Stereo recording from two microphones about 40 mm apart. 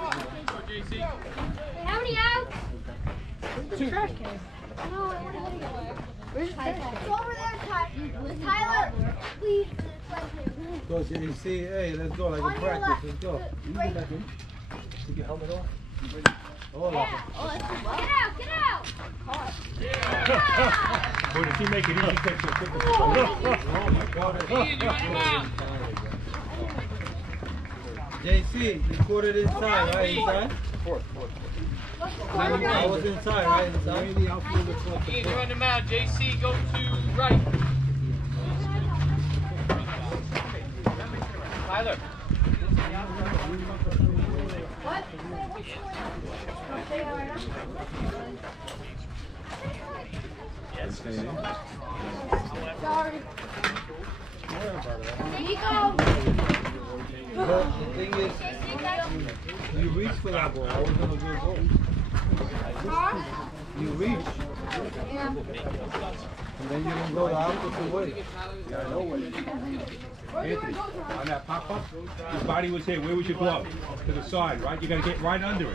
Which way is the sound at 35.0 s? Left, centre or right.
Left.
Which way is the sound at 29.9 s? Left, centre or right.
Centre.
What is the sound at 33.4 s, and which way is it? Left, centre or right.
Speech, left.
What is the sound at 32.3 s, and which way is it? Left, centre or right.
Speech, left.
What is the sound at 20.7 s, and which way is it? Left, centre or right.
Speech, centre.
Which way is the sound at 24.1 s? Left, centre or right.
Centre.